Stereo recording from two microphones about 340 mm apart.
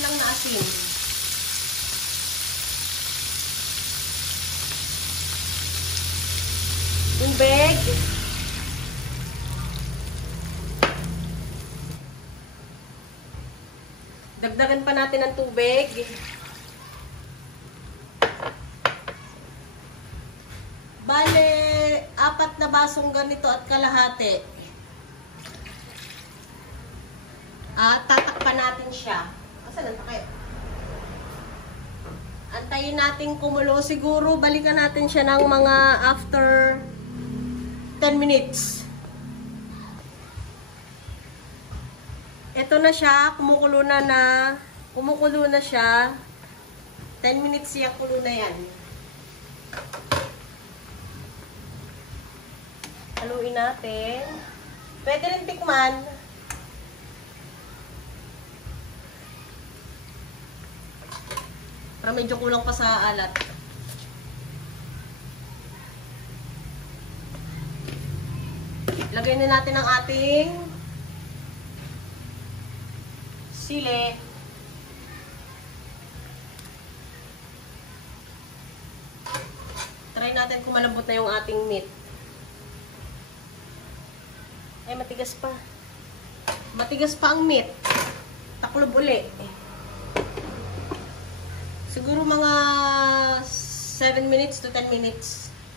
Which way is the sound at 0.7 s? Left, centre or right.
Centre.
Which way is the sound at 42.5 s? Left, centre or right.
Left.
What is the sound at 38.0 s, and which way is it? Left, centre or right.
A woman's voice, centre.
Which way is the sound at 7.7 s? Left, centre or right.
Centre.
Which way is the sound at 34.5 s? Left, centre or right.
Left.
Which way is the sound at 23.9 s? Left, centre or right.
Left.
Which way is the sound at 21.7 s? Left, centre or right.
Left.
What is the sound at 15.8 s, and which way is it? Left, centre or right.
Speech, centre.